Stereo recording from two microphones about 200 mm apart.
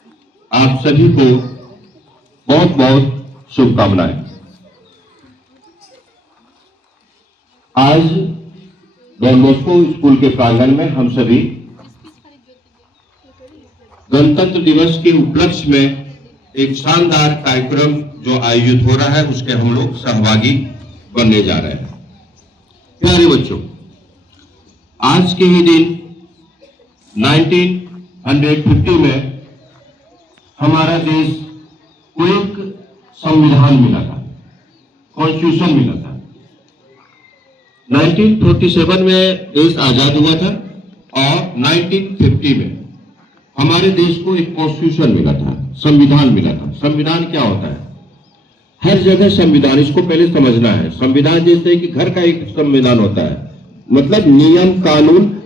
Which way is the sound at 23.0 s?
20° left (ahead or behind).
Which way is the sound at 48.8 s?
55° left (ahead or behind).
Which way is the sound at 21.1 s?
50° left (ahead or behind).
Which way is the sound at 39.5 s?
20° left (ahead or behind).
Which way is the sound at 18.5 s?
55° left (ahead or behind).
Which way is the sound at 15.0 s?
40° left (ahead or behind).